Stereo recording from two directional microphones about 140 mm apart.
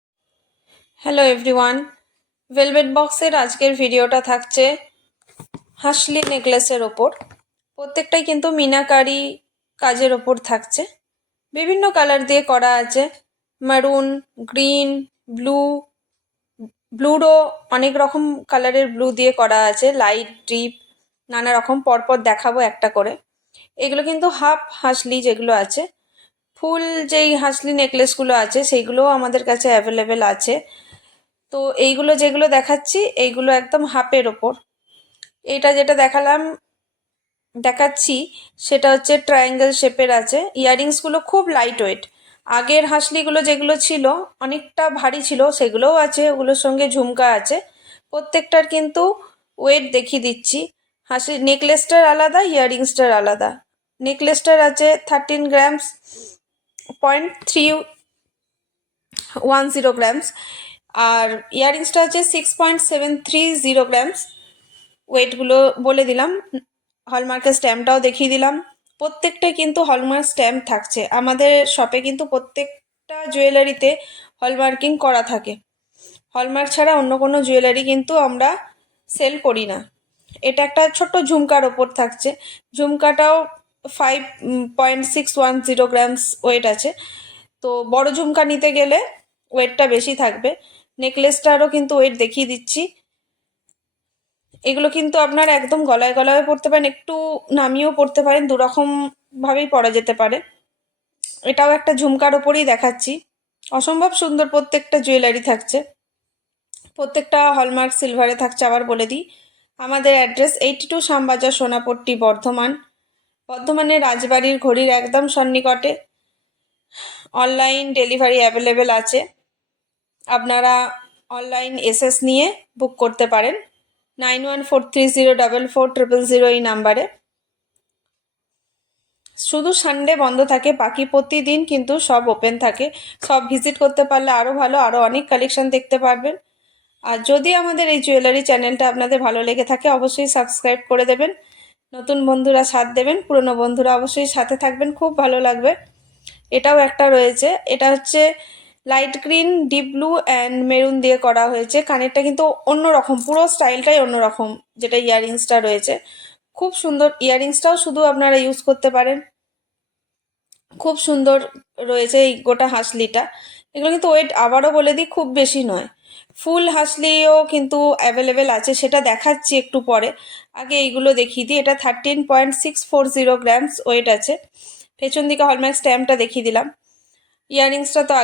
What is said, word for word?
Hello everyone, velvet বক্সের আজকের ভিডিওটা থাকছে হাসলি নেকলেসের ওপর। প্রত্যেকটাই কিন্তু মিনাকারি কাজের ওপর থাকছে, বিভিন্ন কালার দিয়ে করা আছে, মারুন, গ্রিন, ব্লু, ব্লুরও অনেক রকম কালারের ব্লু দিয়ে করা আছে, লাইট, ডিপ, নানা রকম। পরপর দেখাবো একটা করে। এগুলো কিন্তু হাফ হাসলি যেগুলো আছে, ফুল যেই হাসলি নেকলেসগুলো আছে সেইগুলোও আমাদের কাছে অ্যাভেলেবেল আছে। তো এইগুলো যেগুলো দেখাচ্ছি এইগুলো একদম হাফের ওপর। এইটা যেটা দেখালাম দেখাচ্ছি সেটা হচ্ছে ট্রায়াঙ্গেল শেপের আছে। ইয়াররিংসগুলো খুব লাইট ওয়েট। আগের হাসলিগুলো যেগুলো ছিল অনেকটা ভারী ছিল, সেগুলোও আছে, ওগুলোর সঙ্গে ঝুমকা আছে। প্রত্যেকটার কিন্তু ওয়েট দেখিয়ে দিচ্ছি। হাসি নেকলেসটার আলাদা, ইয়াররিংসটার আলাদা। নেকলেসটার আছে thirteen grams point three one zero grams, আর ইয়াররিংসটা আছে six point seven three zero grams. ওয়েটগুলো বলে দিলাম, হলমার্কের স্ট্যাম্পটাও দেখিয়ে দিলাম। প্রত্যেকটাই কিন্তু হলমার্ক স্ট্যাম্প থাকছে। আমাদের শপে কিন্তু প্রত্যেকটা জুয়েলারিতে হলমার্কিং করা থাকে। হলমার্ক ছাড়া অন্য কোনো জুয়েলারি কিন্তু আমরা সেল করি না। এটা একটা ছোট্ট ঝুমকার ওপর থাকছে। ঝুমকাটাও five point six one zero grams wait আছে। তো বড় ঝুমকা নিতে গেলে ওয়েটটা বেশি থাকবে। নেকলেসটারও কিন্তু ওয়েট দেখিয়ে দিচ্ছি। এগুলো কিন্তু আপনার একদম গলায় গলায় পরতে পারেন, একটু নামিয়েও পরতে পারেন, দুরকমভাবেই পরা যেতে পারে। এটাও একটা ঝুমকার ওপরেই দেখাচ্ছি। অসম্ভব সুন্দর প্রত্যেকটা জুয়েলারি থাকছে। প্রত্যেকটা হলমার্ক সিলভারে থাকছে। আবার বলে দিই, আমাদের address eighty two Shyambazar, Sonapatti, Bardhaman. বর্ধমানের রাজবাড়ির ঘড়ির একদম সন্নিকটে। অনলাইন ডেলিভারি অ্যাভেলেবেল আছে। আপনারা অনলাইন এসএস নিয়ে বুক করতে পারেন nine one four three zero double four triple zero এই নাম্বারে। শুধু সানডে বন্ধ থাকে, বাকি প্রতিদিন কিন্তু সব ওপেন থাকে। সব ভিজিট করতে পারলে আরও ভালো, আরও অনেক কালেকশন দেখতে পারবেন। আর যদি আমাদের এই জুয়েলারি চ্যানেলটা আপনাদের ভালো লেগে থাকে অবশ্যই সাবস্ক্রাইব করে দেবেন। নতুন বন্ধুরা সাথ দেবেন, পুরনো বন্ধুরা অবশ্যই সাথে থাকবেন, খুব ভালো লাগবে। এটাও একটা রয়েছে, এটা হচ্ছে light green, deep blue and maroon দিয়ে করা হয়েছে। কানেরটা কিন্তু অন্যরকম, পুরো স্টাইলটাই অন্যরকম। যেটা ইয়াররিংসটা রয়েছে খুব সুন্দর। ইয়াররিংসটাও শুধু আপনারা ইউজ করতে পারেন, খুব সুন্দর রয়েছে এই গোটা হাসলিটা। এগুলো কিন্তু ওয়েট আবারও বলে দিই খুব বেশি নয়। ফুল হাসলিও কিন্তু অ্যাভেলেবেল আছে, সেটা দেখাচ্ছি একটু পরে। আগে এইগুলো দেখিয়ে দিই। এটা thirteen point six four zero grams wait আছে। পেছন দিকে হলমার্ক স্ট্যাম্পটা দেখিয়ে দিলাম। ইয়াররিংসটা তো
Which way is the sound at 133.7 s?
35° left (ahead or behind).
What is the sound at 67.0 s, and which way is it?
A woman's voice, 30° left (ahead or behind).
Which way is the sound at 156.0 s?
35° left (ahead or behind).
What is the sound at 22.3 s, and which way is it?
A woman's voice, 35° left (ahead or behind).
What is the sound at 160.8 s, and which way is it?
Speech, 35° left (ahead or behind).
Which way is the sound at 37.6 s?
35° left (ahead or behind).